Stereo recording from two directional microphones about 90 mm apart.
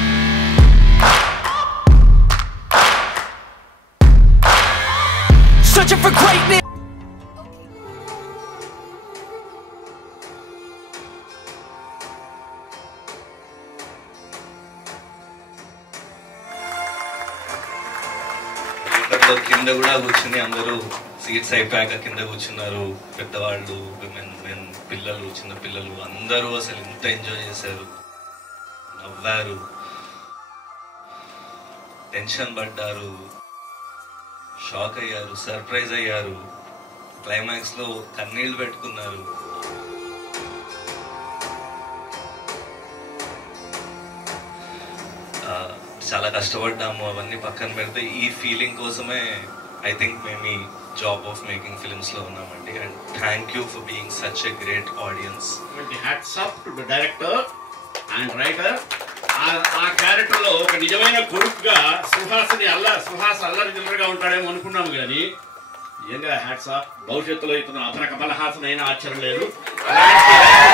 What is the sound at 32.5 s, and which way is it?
Speech, centre (ahead or behind).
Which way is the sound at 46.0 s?
10° left (ahead or behind).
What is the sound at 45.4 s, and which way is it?
Burping, 5° left (ahead or behind).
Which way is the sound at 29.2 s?
10° left (ahead or behind).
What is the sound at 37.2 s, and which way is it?
Speech, 15° left (ahead or behind).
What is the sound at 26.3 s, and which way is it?
Speech, 5° left (ahead or behind).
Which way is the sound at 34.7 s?
10° left (ahead or behind).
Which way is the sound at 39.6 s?
35° left (ahead or behind).